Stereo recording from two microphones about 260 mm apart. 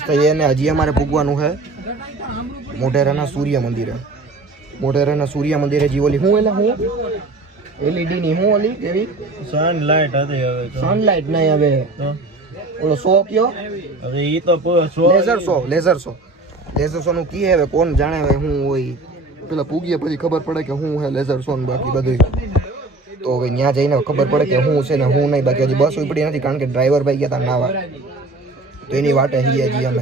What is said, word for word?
તો એને હજી અમારે પૂગવાનું છે મોઢેરાના સૂર્ય મંદિરે. મોઢેરાના સૂર્ય મંદિરે જી ઓલી હું એટલે હું એલઈડી ની હું ઓલી એવી સનલાઇટ હતી. હવે સનલાઇટ નહીં, હવે ઓલો શો કયો હવે ઈ તો laser show laser show laser show નું કી હવે કોણ જાણે હવે હું હોય. પેલા પૂગીએ પછી ખબર પડે કે હું હે લેઝર શો ને બાકી બધું. તો હવે ત્યાં જઈને ખબર પડે કે હું છે ને હું નહીં. બાકી હજી બસ ઉપડી નથી કારણ કે ડ્રાઈવર ભાઈ ગયા હતા નાવા, તો એની વાટે હી હજી અમે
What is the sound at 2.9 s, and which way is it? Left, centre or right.
Speech, centre.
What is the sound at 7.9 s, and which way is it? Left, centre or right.
Speech, right.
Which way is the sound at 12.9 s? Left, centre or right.
Right.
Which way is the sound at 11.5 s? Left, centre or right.
Right.